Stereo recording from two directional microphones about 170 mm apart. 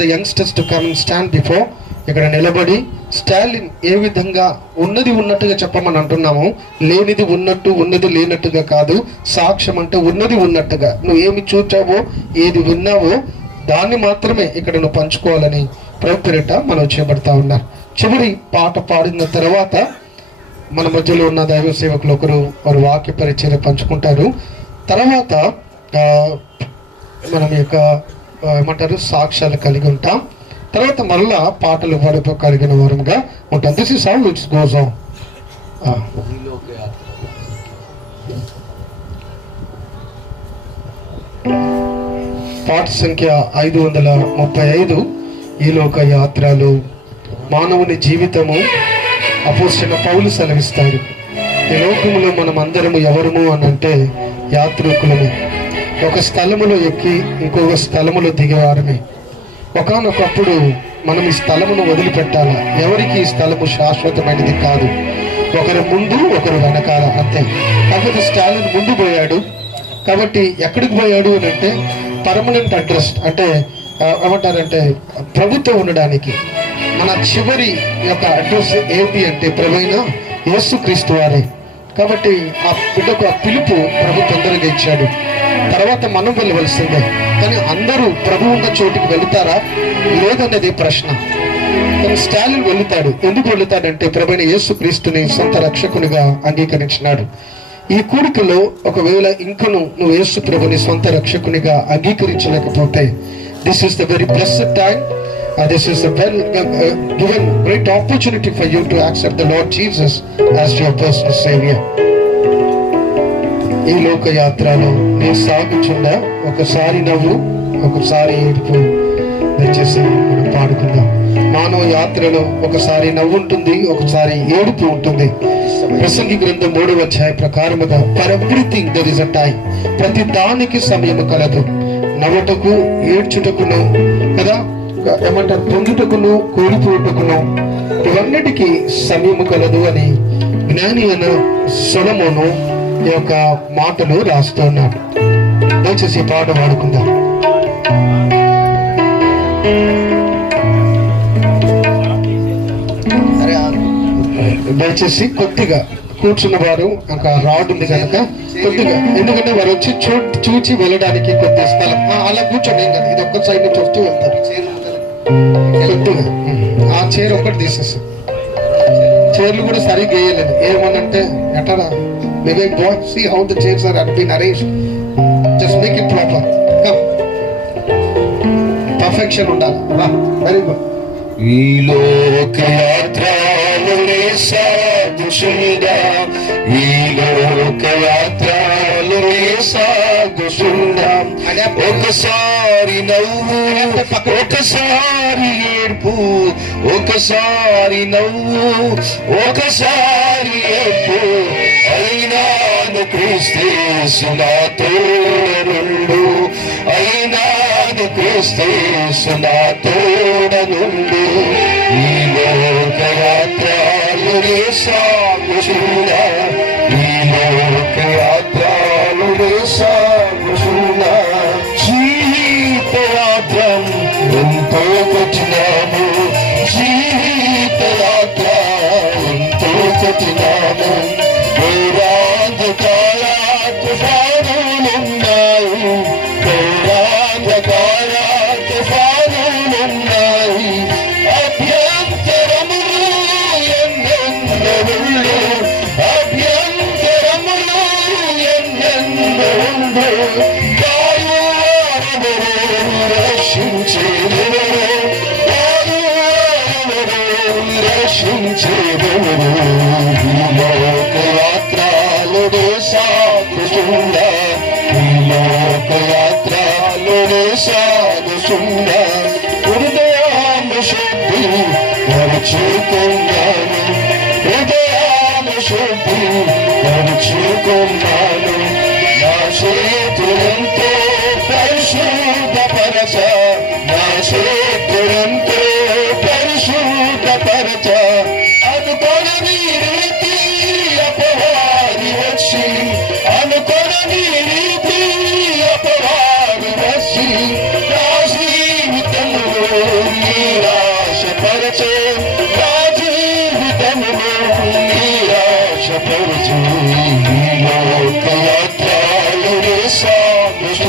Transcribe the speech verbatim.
the youngsters to come and stand before. ఇక్కడ నిలబడి స్టాలిన్ ఏ విధంగా ఉన్నది ఉన్నట్టుగా చెప్పమని అంటున్నాము. లేనిది ఉన్నట్టు ఉన్నది లేనట్టుగా కాదు. సాక్ష్యం అంటే ఉన్నది ఉన్నట్టుగా నువ్వు ఏమి చూచావో ఏది విన్నావో దాన్ని మాత్రమే ఇక్కడ నువ్వు పంచుకోవాలని ప్రభు పేరిట మనం చేపడతా ఉన్నాం. చివరి పాట పాడిన తర్వాత మన మధ్యలో ఉన్న దైవ సేవకులు ఒకరు వారు వాక్య పరిచర్య పంచుకుంటారు. తర్వాత మనం యొక్క ఏమంటారు సాక్ష్యాలు కలిగి ఉంటాం. తర్వాత మళ్ళా పాటలు పాడిపో కలిగిన వారంగా ఉంటాం. This is how it's goes on. పాట సంఖ్య ఐదు వందల ముప్పై ఐదు ఈ లోక యాత్రలు. మానవుని జీవితము అపోస్తలుడైన పౌలు సెలవిస్తాడు. ఈ లోకములో మనం అందరము ఎవరము అని అంటే యాత్రికులమే. ఒక స్థలములో ఎక్కి ఇంకొక స్థలములో దిగేవారమే. ఒకనొకప్పుడు మనం ఈ స్థలమును వదిలిపెట్టాలి. ఎవరికి ఈ స్థలము శాశ్వతమైనది కాదు. ఒకరు ముందు ఒకరు వెనకాల అంతే. కాకపోతే స్టాలిన్ ముందు పోయాడు కాబట్టి ఎక్కడికి పోయాడు అని అంటే పర్మనెంట్ అడ్రస్ అంటే ఏమంటారంటే ప్రభుత్వం ఉండడానికి. మన చివరి యొక్క అడ్రస్ ఏంటి అంటే ప్రభువైన యేసుక్రీస్తు వారే. కాబట్టి ఆ బిడ్డకు ఆ పిలుపు ప్రభు తొందరగా ఇచ్చాడు. తర్వాత మనం వెళ్ళవలసిందే. కానీ అందరూ ప్రభు ఉన్న చోటికి వెళుతారా లేదన్నది ప్రశ్న. కానీ స్టాలిన్ వెళుతాడు. ఎందుకు వెళుతాడంటే ప్రభువైన యేసుక్రీస్తుని సొంత రక్షకునిగా అంగీకరించినాడు. ఈ కూడికలో ఒకవేళ ఇంకను నువ్వు యేసు ప్రభుని సొంత రక్షకునిగా అంగీకరించలేకపోతే this is the very blessed time. Uh, this is a well uh, given great opportunity for you to accept the Lord Jesus as your personal Savior. ఈ లోక యాత్రలో నేను సాగుచుండా ఒకసారి నవ్వు ఒకసారి ఏడుపు దయచేసి మనం పాడుకుందాం. మానవ యాత్రలో ఒకసారి నవ్వు ఉంటుంది, ఒకసారి ఏడుపు ఉంటుంది. ప్రసంగి గ్రంథం మూడవ అధ్యాయ ప్రకారముగా for everything there is a time. ప్రతి దానికి సమయము కలదు. నవ్వుటకు ఏడ్చుటకును కదా ఏమంటారు పొందుటకును కోల్పోటుకును ఇవన్నిటికీ సమయము కలదు అని జ్ఞాని అయిన సొలొమోను ఈ యొక్క మాటలు రాస్తున్నాడు. దయచేసి పాట పాడుకుందాం. దయచేసి కొద్దిగా కూర్చున్న వారు ఒక రాడ్ ఉంది కనుక కొద్దిగా, ఎందుకంటే వారు వచ్చి చూ చూచి వెళ్ళడానికి కొద్ది స్థలం అలా కూర్చోండి కదా. ఇది ఒక్క సైడ్ నుంచి వస్తూ వెళ్తారు కొద్దిగా. ఆ చైర్ ఒకటి తీసేస్తాం. చైర్లు కూడా సరిగ్గా వేయలేదు. ఏమనంటే ఎట్లా Vivek don't see how the chairs are been arranged, just make it proper. Perfection ఉండాలి. Very good. ఈ లోకయాత్రలోనే సాగుచుండా, ఈ లోకయాత్రలోనే సాగుచుండా, ఒకసారి నవ్వు ఒకసారి ఏడ్పు, ఒకసారి నవ్వు ఒకసారి ఏడ్పు, అయినాను క్రీస్తు నాతో నుండు, అయినాను క్రీస్తు నాతో నుండు. ఈ లోకయాత్రలోనే సాగుచుండా, ఈ లోకయాత్రలోనే సాగుచుండా, జీవితయాత్రం ఎంతో కఠినము, జీవితయాత్ర ఎంతో కఠినము, పౌరాంధకాల తుఫానులున్నాయి, పౌరాంధకాల తుఫానులున్నాయి, అభ్యంతరములు ఎన్నెన్నో, అభ్యంతరములు ఎన్నెన్నో, రక్షించేదెవరు, రక్షించేదెవరు. ఈ లోకయాత్రలోనే సాగుచుండా, ఈ లోకయాత్రలోనే సాగుచుండా, హృదయాము శుద్ధి నడుచుకున్నాను, హృదయాము శుద్ధి నడుచుకున్నాను, నా చేతులంతో పరిశుద్ధపరచ, నా చేతులంతో పరిశుద్ధపరచ, అనుకొనని రీతి అపవాది వచ్చి, అనుకొనని రీతి అపవాది వచ్చి, నా జీవితంలో నిరాశపరచే, నా జీవితంలో నిరాశపరచే. ఈ లోకయాత్రలోనే సాగు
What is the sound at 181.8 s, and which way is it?
Music, 55° right (ahead or behind).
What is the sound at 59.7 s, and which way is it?
A man's voice, 50° right (ahead or behind).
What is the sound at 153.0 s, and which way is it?
Music, 55° right (ahead or behind).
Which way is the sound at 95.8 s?
55° right (ahead or behind).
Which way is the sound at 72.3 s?
50° right (ahead or behind).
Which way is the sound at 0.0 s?
50° right (ahead or behind).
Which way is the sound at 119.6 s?
55° right (ahead or behind).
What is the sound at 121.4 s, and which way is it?
Speech, 50° right (ahead or behind).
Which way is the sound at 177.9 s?
55° right (ahead or behind).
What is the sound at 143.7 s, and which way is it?
Music, 50° right (ahead or behind).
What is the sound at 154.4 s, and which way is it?
A man's voice, 50° right (ahead or behind).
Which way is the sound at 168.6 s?
55° right (ahead or behind).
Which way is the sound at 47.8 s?
50° right (ahead or behind).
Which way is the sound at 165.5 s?
50° right (ahead or behind).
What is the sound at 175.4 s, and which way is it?
Music, 50° right (ahead or behind).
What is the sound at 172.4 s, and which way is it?
Speech, 55° right (ahead or behind).